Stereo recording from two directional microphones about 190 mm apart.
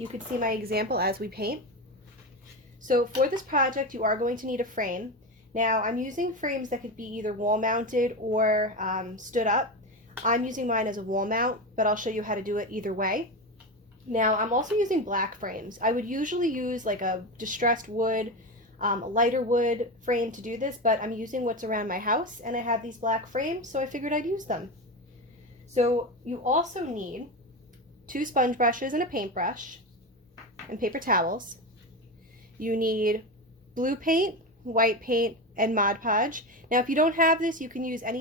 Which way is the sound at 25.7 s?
35° right (ahead or behind).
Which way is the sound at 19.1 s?
45° right (ahead or behind).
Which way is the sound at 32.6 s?
45° right (ahead or behind).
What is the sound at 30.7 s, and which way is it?
Speech, 45° right (ahead or behind).